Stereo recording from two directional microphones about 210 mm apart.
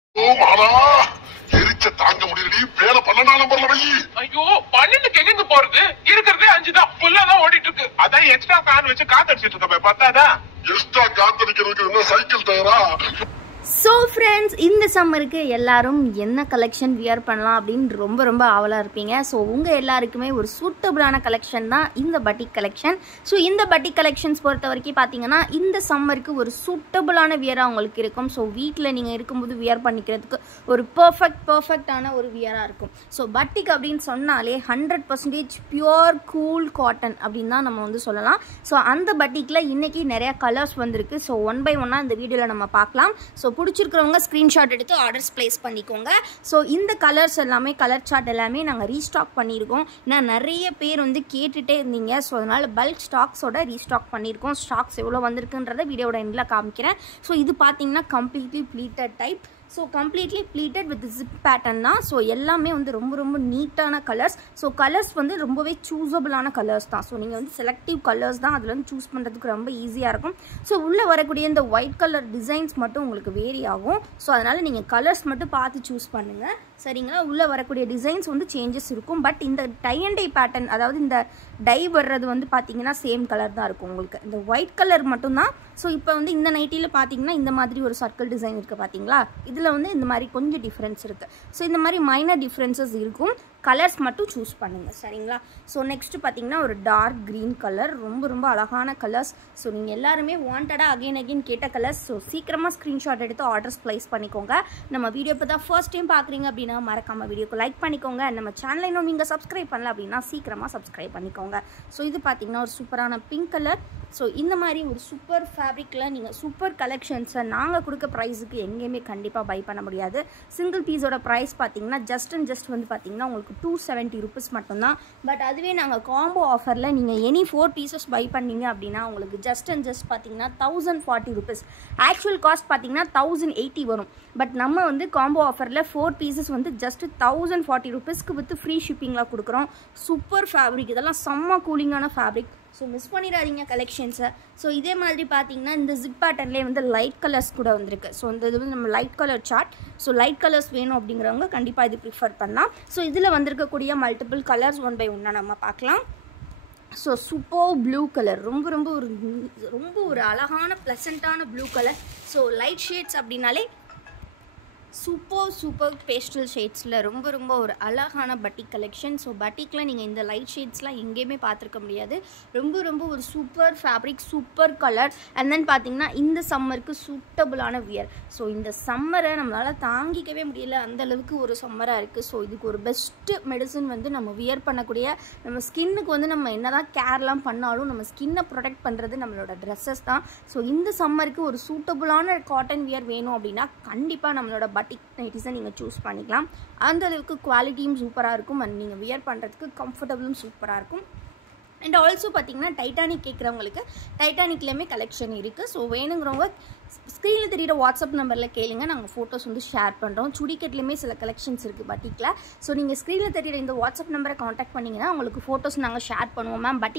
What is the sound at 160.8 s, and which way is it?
A woman's voice, 50° right (ahead or behind).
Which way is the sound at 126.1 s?
20° right (ahead or behind).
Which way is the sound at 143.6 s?
35° right (ahead or behind).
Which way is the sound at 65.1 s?
10° right (ahead or behind).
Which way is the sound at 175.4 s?
Centre (ahead or behind).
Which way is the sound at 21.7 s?
10° right (ahead or behind).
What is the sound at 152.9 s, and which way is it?
A woman's voice, 10° left (ahead or behind).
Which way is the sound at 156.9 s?
15° right (ahead or behind).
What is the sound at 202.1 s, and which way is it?
A woman's voice, 25° right (ahead or behind).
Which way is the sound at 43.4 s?
20° right (ahead or behind).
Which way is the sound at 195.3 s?
10° right (ahead or behind).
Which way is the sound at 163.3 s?
30° right (ahead or behind).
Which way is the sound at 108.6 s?
10° right (ahead or behind).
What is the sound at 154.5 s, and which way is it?
A woman's voice, 30° right (ahead or behind).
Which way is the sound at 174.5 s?
20° right (ahead or behind).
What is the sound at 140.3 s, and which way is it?
A woman's voice, 30° right (ahead or behind).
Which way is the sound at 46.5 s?
10° right (ahead or behind).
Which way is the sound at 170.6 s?
30° right (ahead or behind).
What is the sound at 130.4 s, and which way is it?
A woman's voice, 20° right (ahead or behind).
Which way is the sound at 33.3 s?
15° right (ahead or behind).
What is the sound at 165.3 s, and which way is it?
Speech, 25° right (ahead or behind).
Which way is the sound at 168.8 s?
30° right (ahead or behind).